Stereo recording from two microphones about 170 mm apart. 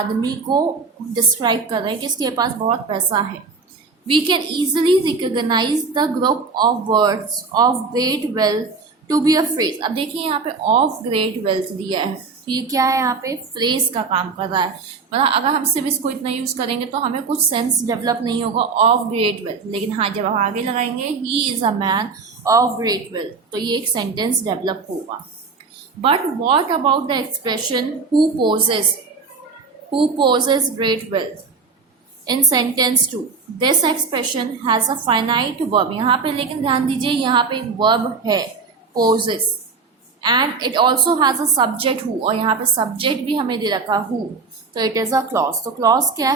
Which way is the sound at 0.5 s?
30° right (ahead or behind).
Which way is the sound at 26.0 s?
35° right (ahead or behind).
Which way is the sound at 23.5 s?
25° right (ahead or behind).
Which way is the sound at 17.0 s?
35° right (ahead or behind).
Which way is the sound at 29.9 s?
30° right (ahead or behind).